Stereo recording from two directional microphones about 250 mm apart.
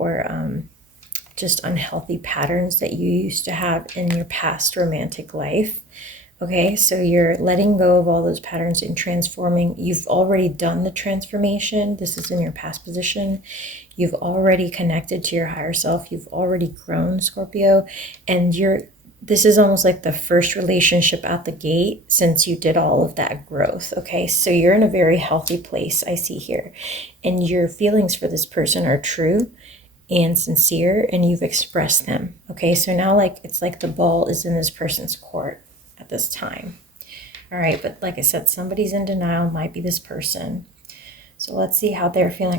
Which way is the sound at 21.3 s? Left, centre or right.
Right.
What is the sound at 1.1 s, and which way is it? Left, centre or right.
Speech, right.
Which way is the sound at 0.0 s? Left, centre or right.
Right.